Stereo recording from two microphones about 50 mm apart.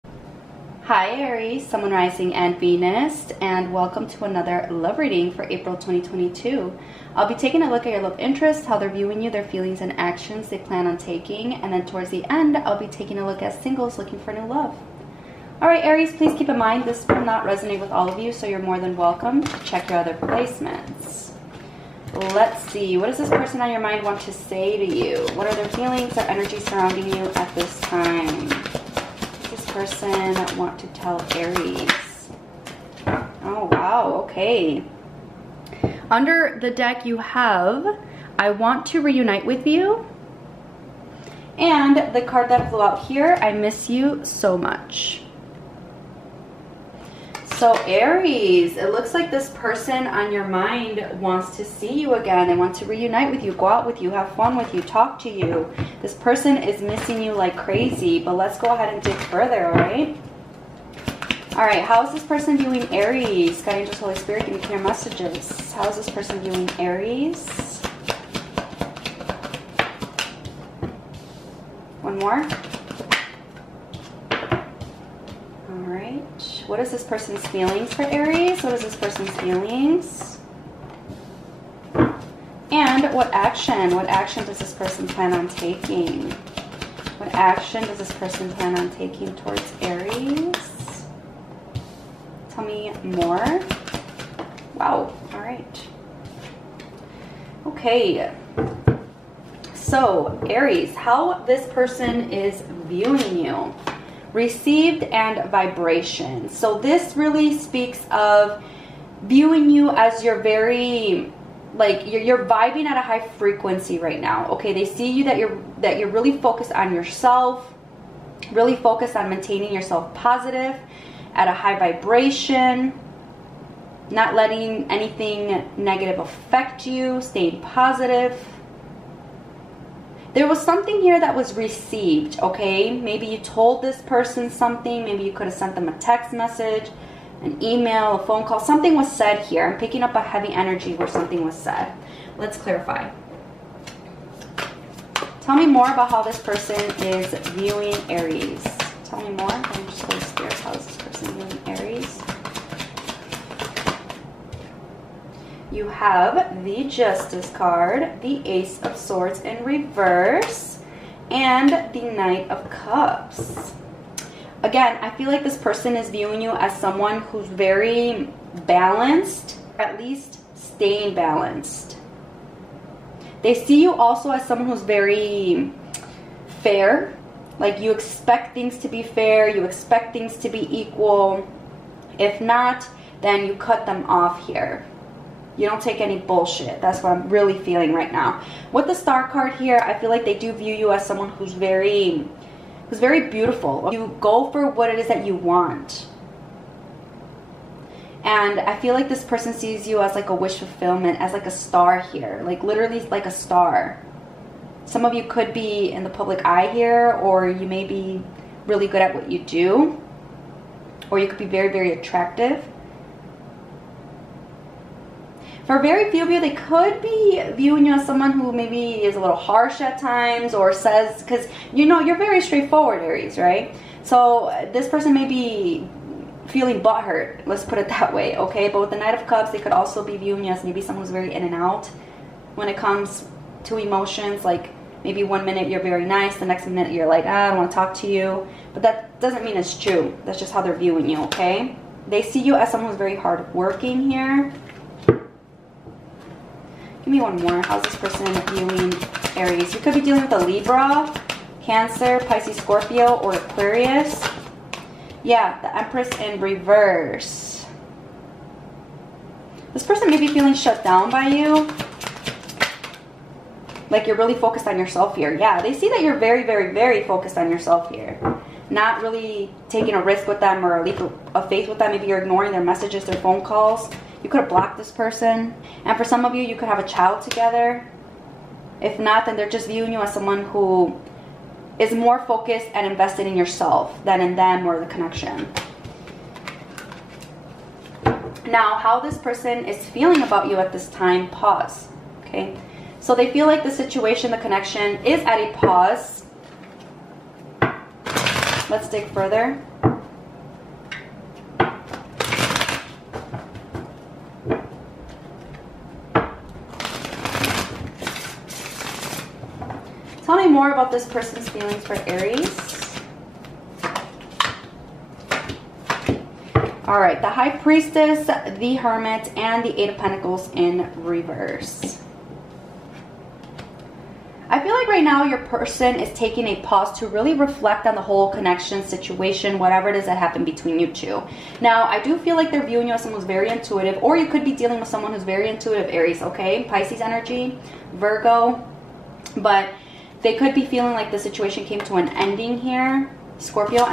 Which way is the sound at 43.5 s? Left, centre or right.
Right.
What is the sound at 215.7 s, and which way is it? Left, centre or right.
A woman's voice, centre.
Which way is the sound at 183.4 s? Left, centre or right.
Centre.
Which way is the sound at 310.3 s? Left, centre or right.
Centre.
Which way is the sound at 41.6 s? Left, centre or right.
Centre.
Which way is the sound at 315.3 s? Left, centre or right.
Centre.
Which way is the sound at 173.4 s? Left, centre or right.
Centre.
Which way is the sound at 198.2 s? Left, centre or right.
Centre.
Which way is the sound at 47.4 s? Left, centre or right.
Centre.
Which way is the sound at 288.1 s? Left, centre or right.
Centre.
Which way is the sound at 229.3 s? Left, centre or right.
Centre.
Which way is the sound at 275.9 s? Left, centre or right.
Centre.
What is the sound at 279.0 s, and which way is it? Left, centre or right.
Speech, centre.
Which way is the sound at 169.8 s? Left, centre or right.
Centre.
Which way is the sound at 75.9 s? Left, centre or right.
Centre.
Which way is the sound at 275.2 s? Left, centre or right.
Right.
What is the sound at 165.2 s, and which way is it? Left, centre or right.
A woman's voice, centre.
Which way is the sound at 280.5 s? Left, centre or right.
Right.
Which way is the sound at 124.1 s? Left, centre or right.
Centre.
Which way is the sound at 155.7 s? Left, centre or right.
Centre.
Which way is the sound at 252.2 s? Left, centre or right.
Centre.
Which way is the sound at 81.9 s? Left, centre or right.
Centre.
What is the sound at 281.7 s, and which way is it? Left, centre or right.
Speech, centre.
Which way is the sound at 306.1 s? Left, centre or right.
Centre.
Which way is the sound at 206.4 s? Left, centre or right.
Centre.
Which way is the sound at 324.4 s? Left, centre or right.
Centre.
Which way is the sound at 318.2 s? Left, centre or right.
Centre.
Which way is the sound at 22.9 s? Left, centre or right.
Centre.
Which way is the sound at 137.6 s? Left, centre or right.
Centre.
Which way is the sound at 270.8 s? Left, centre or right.
Centre.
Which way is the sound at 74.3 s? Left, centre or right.
Centre.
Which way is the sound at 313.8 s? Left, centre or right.
Centre.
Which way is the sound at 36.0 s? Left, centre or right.
Right.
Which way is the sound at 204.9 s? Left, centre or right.
Centre.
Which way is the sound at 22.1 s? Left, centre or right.
Centre.